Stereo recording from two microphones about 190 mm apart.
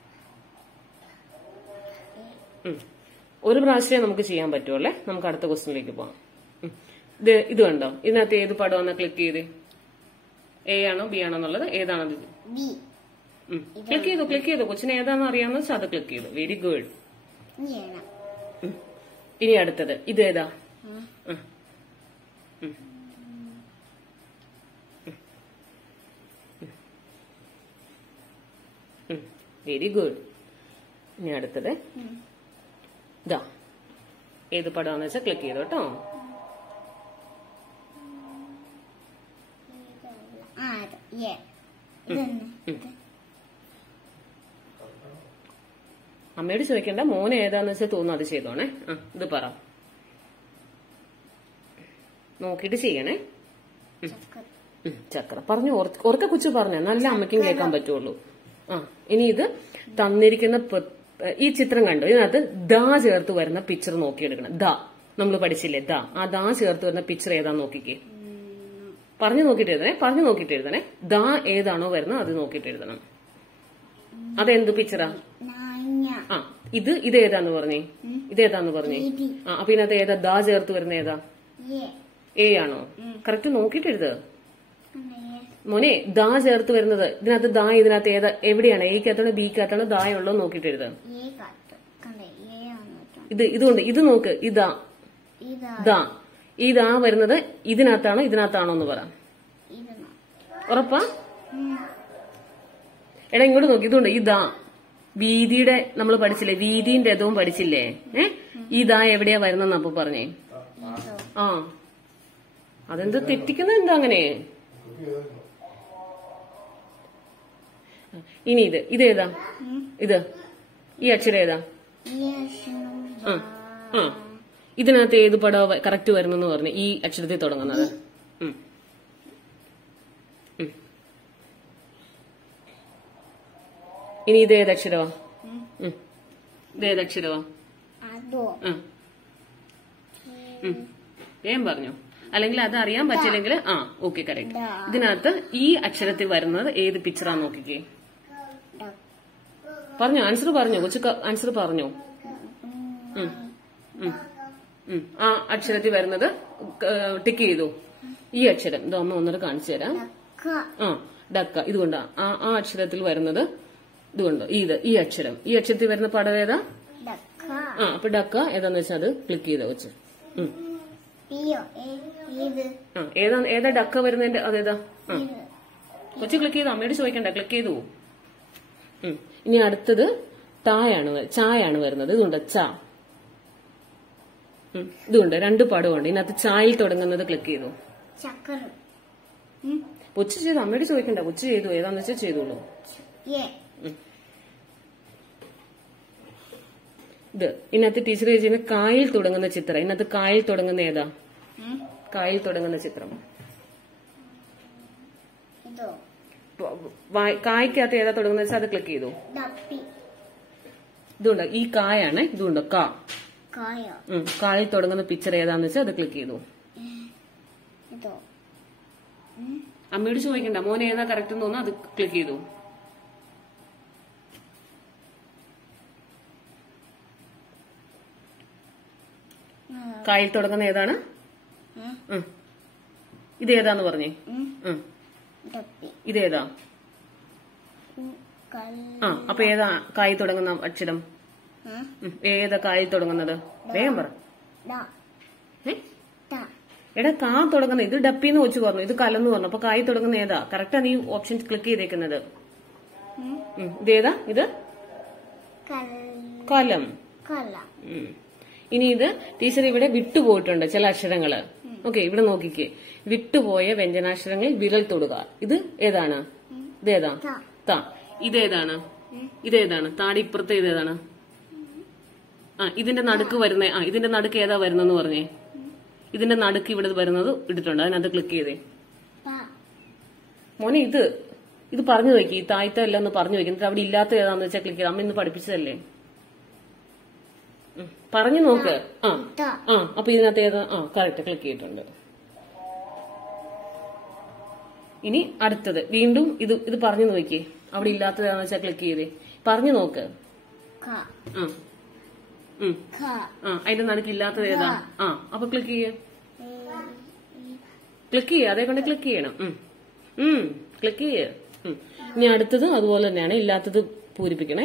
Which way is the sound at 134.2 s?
60° right (ahead or behind).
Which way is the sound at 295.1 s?
15° right (ahead or behind).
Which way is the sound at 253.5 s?
10° right (ahead or behind).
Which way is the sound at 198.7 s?
20° right (ahead or behind).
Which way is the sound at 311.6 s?
25° right (ahead or behind).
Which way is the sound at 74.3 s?
10° right (ahead or behind).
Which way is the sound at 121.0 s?
10° right (ahead or behind).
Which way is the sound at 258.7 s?
15° right (ahead or behind).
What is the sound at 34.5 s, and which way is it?
A woman's voice, 10° right (ahead or behind).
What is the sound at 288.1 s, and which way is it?
A woman's voice, 10° right (ahead or behind).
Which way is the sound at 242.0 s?
15° right (ahead or behind).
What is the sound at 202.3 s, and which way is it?
A woman's voice, 15° right (ahead or behind).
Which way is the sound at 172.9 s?
10° right (ahead or behind).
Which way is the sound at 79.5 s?
15° right (ahead or behind).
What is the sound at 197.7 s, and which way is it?
A woman's voice, 75° right (ahead or behind).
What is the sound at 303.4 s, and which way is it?
A woman's voice, 10° right (ahead or behind).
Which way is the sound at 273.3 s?
5° right (ahead or behind).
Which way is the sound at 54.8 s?
15° right (ahead or behind).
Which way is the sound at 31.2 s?
10° right (ahead or behind).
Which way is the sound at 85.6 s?
15° right (ahead or behind).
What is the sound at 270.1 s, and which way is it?
Speech, centre (ahead or behind).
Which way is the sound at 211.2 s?
15° right (ahead or behind).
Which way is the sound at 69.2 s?
15° right (ahead or behind).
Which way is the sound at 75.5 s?
15° left (ahead or behind).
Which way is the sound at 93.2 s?
10° right (ahead or behind).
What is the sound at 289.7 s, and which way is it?
A woman's voice, 25° right (ahead or behind).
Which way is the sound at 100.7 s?
10° right (ahead or behind).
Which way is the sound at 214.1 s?
15° right (ahead or behind).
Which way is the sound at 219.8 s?
Centre (ahead or behind).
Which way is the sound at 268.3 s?
Centre (ahead or behind).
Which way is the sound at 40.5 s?
25° left (ahead or behind).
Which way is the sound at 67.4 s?
15° right (ahead or behind).